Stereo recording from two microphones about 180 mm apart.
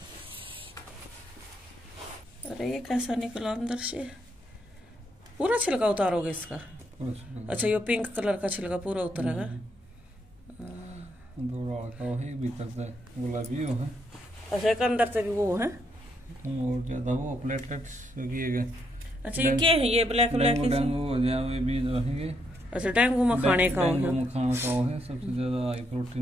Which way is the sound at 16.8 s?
45° right (ahead or behind).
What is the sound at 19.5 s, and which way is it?
Music, 30° right (ahead or behind).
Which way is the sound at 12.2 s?
40° right (ahead or behind).